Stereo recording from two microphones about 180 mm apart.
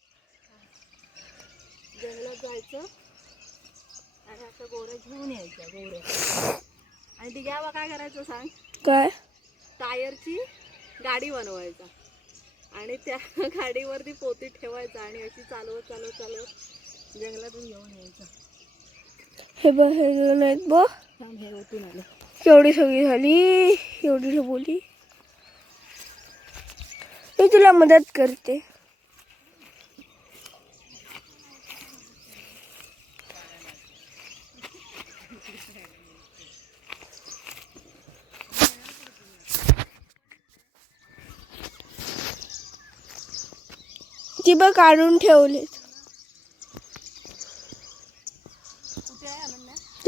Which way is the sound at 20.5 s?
25° right (ahead or behind).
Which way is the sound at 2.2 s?
30° left (ahead or behind).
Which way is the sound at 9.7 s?
10° right (ahead or behind).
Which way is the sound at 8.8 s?
25° right (ahead or behind).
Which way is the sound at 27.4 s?
10° right (ahead or behind).